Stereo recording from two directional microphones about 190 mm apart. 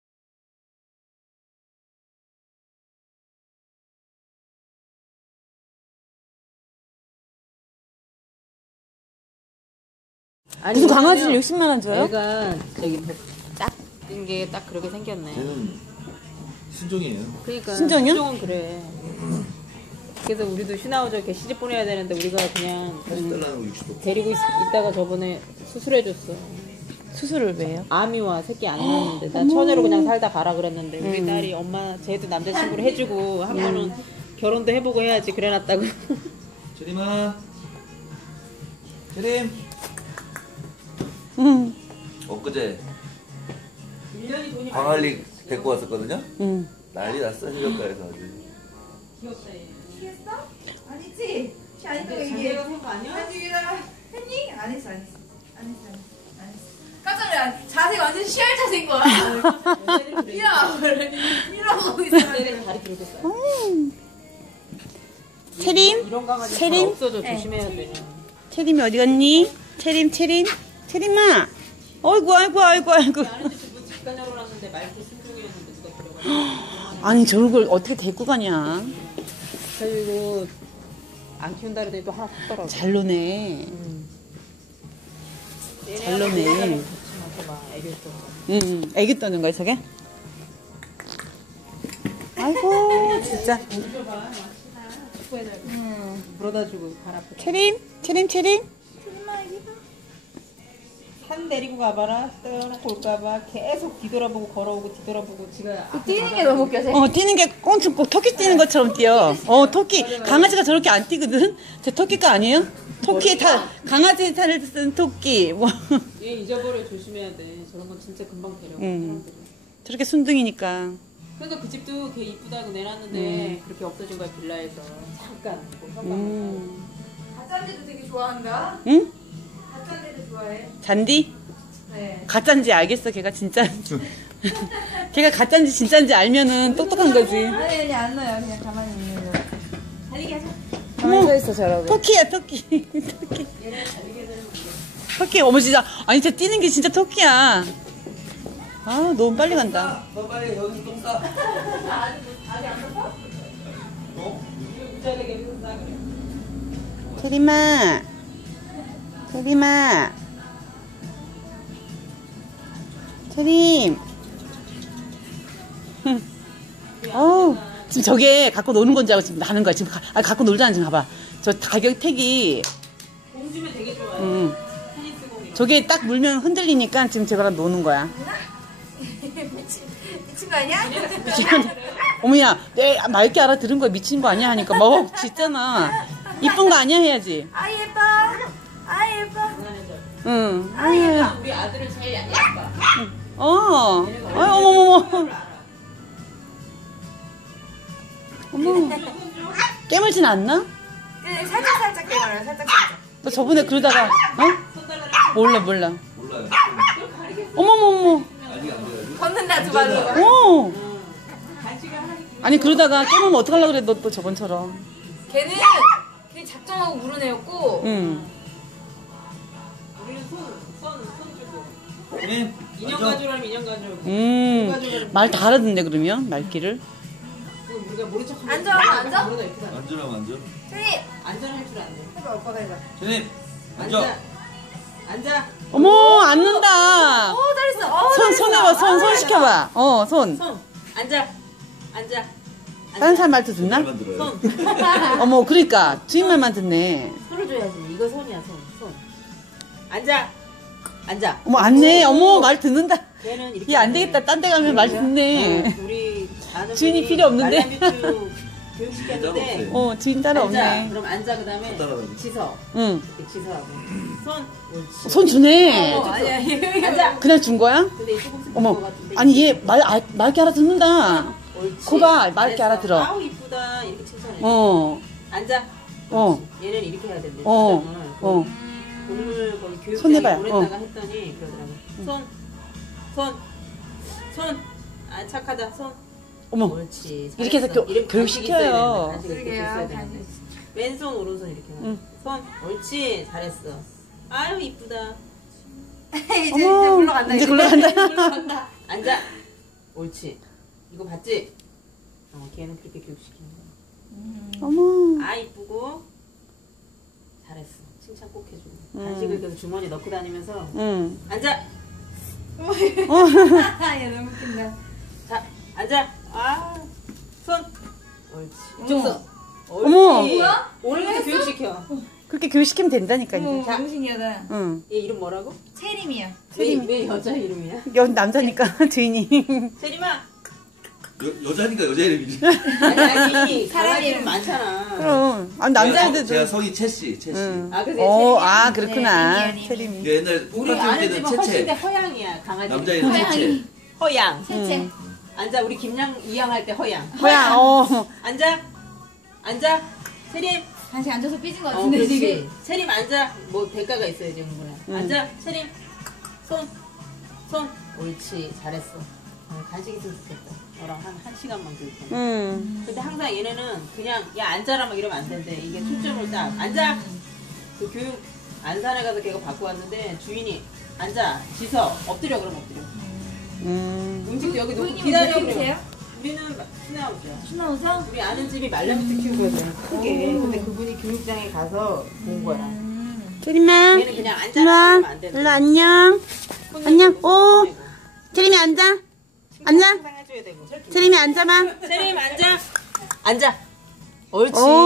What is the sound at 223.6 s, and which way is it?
Speech, 30° right (ahead or behind).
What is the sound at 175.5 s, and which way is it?
A woman's voice, 25° right (ahead or behind).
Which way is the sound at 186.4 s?
25° right (ahead or behind).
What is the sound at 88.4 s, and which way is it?
Speech, 25° right (ahead or behind).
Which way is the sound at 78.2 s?
35° right (ahead or behind).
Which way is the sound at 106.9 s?
30° right (ahead or behind).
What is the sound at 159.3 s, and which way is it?
Speech, 20° right (ahead or behind).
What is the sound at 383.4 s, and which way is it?
Speech, 30° right (ahead or behind).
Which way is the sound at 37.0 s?
35° right (ahead or behind).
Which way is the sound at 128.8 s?
40° right (ahead or behind).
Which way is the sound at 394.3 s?
25° right (ahead or behind).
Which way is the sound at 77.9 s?
15° right (ahead or behind).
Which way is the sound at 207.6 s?
25° right (ahead or behind).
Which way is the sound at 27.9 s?
25° right (ahead or behind).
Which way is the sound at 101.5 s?
35° right (ahead or behind).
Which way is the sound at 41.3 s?
20° right (ahead or behind).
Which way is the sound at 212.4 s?
25° right (ahead or behind).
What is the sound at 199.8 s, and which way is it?
A man's voice, 25° right (ahead or behind).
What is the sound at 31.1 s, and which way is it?
A woman's voice, 45° right (ahead or behind).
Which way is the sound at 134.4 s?
40° right (ahead or behind).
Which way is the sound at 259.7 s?
25° right (ahead or behind).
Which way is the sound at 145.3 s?
30° right (ahead or behind).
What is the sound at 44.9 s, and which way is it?
A man's voice, 10° right (ahead or behind).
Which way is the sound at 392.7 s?
25° right (ahead or behind).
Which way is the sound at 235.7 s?
25° right (ahead or behind).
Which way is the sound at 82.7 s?
40° right (ahead or behind).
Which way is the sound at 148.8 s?
35° right (ahead or behind).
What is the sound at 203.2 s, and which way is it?
A man's voice, 25° right (ahead or behind).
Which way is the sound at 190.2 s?
20° right (ahead or behind).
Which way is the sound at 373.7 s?
20° right (ahead or behind).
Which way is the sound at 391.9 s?
45° right (ahead or behind).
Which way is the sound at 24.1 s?
30° right (ahead or behind).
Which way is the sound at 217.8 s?
20° right (ahead or behind).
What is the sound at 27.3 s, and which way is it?
A woman's voice, 35° right (ahead or behind).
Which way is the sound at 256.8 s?
25° right (ahead or behind).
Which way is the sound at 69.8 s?
35° right (ahead or behind).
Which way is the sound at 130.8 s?
35° right (ahead or behind).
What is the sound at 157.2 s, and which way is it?
Speech, 20° right (ahead or behind).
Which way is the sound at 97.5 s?
30° right (ahead or behind).